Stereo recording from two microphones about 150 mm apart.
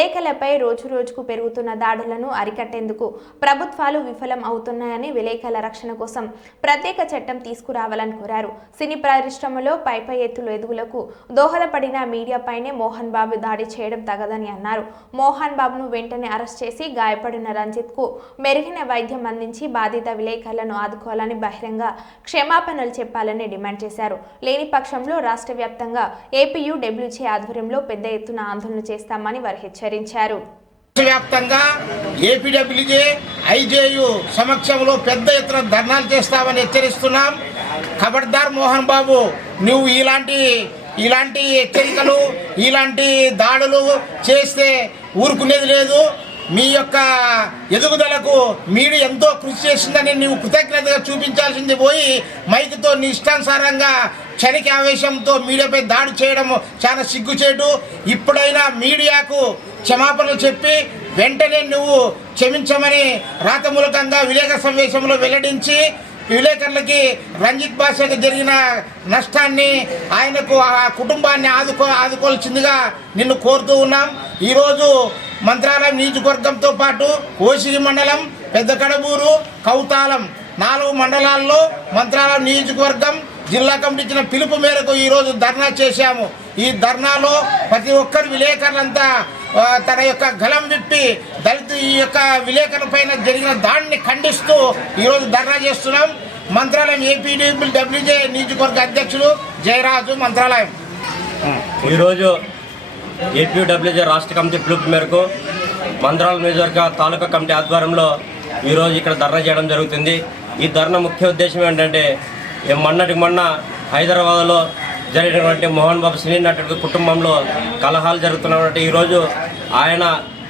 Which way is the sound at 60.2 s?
10° right (ahead or behind).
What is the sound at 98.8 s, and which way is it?
A man's voice, 10° right (ahead or behind).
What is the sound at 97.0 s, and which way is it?
A man's voice, 10° right (ahead or behind).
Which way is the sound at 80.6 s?
10° right (ahead or behind).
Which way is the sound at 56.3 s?
10° right (ahead or behind).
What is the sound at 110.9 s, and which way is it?
A man's voice, 5° right (ahead or behind).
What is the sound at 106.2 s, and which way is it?
A man's voice, 5° right (ahead or behind).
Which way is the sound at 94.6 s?
10° right (ahead or behind).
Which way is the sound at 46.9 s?
10° right (ahead or behind).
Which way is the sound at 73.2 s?
10° right (ahead or behind).